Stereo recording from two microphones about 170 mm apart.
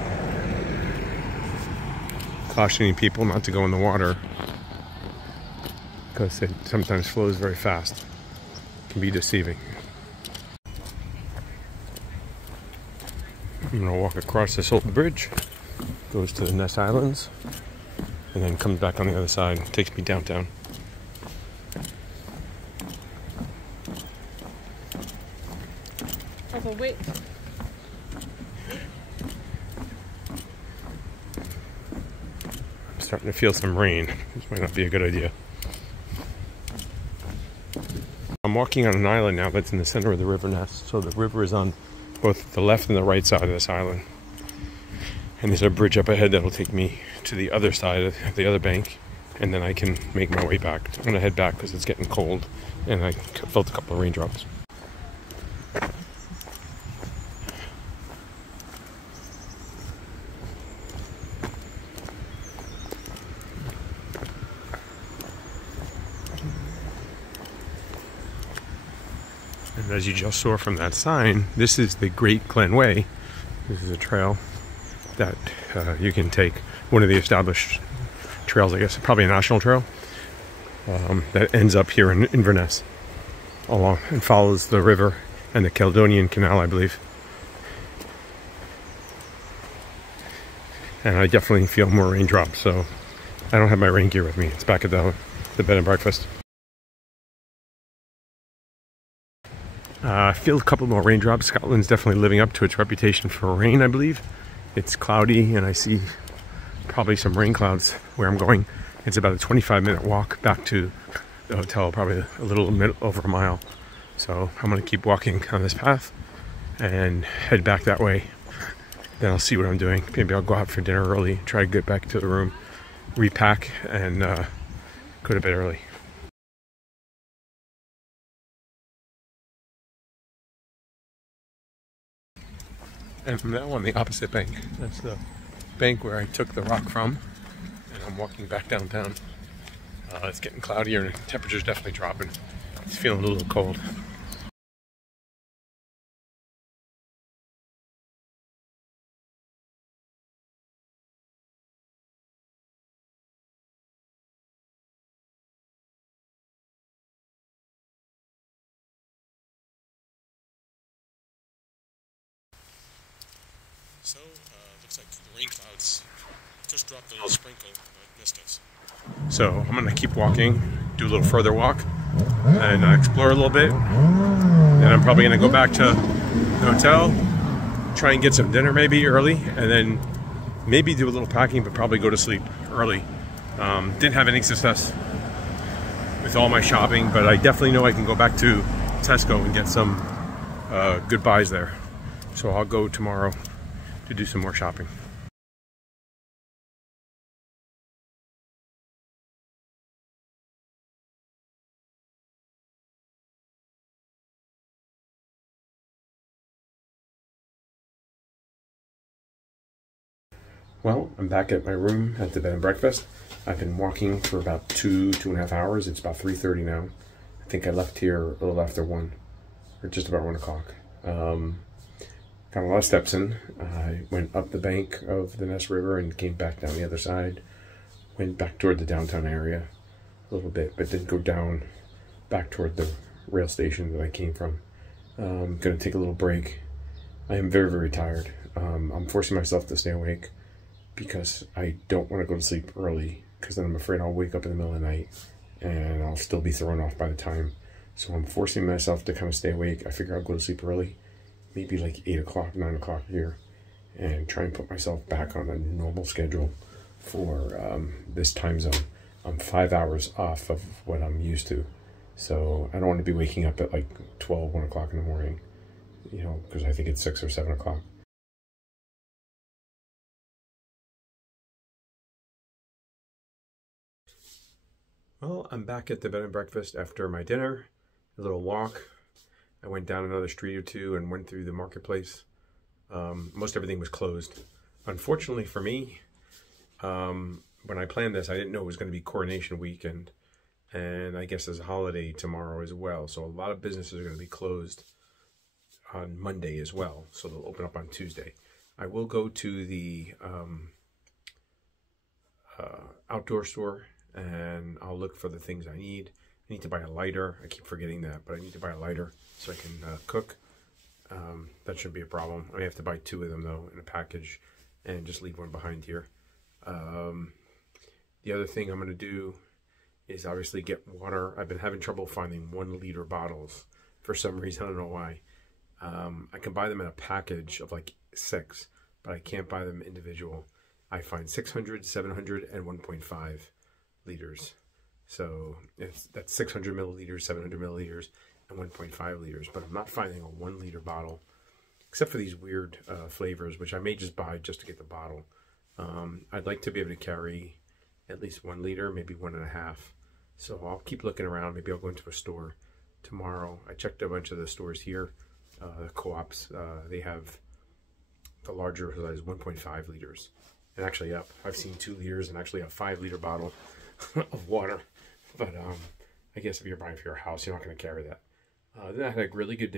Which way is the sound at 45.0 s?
5° right (ahead or behind).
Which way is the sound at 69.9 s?
Centre (ahead or behind).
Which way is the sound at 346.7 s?
10° right (ahead or behind).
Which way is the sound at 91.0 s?
5° left (ahead or behind).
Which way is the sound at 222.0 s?
10° right (ahead or behind).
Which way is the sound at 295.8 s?
5° right (ahead or behind).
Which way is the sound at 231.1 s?
10° right (ahead or behind).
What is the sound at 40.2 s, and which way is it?
Speech, 25° right (ahead or behind).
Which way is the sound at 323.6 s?
10° right (ahead or behind).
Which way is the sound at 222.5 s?
10° right (ahead or behind).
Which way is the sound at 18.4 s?
10° right (ahead or behind).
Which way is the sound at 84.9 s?
Centre (ahead or behind).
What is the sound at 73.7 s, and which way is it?
Speech, 15° right (ahead or behind).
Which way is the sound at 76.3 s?
5° left (ahead or behind).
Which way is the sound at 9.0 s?
10° right (ahead or behind).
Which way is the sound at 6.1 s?
5° left (ahead or behind).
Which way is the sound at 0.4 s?
80° left.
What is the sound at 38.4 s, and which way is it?
Speech, centre (ahead or behind).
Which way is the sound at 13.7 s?
5° right (ahead or behind).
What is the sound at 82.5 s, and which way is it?
Speech, 20° right (ahead or behind).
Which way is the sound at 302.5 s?
5° right (ahead or behind).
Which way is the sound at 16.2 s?
25° right (ahead or behind).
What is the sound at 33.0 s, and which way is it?
Speech, 10° right (ahead or behind).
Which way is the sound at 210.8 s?
10° right (ahead or behind).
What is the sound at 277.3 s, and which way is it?
Speech, 5° right (ahead or behind).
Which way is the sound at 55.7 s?
5° right (ahead or behind).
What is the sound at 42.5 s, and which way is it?
Speech, 5° left (ahead or behind).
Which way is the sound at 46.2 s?
5° right (ahead or behind).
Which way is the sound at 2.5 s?
10° right (ahead or behind).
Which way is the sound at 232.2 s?
10° right (ahead or behind).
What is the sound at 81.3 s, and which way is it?
Speech, centre (ahead or behind).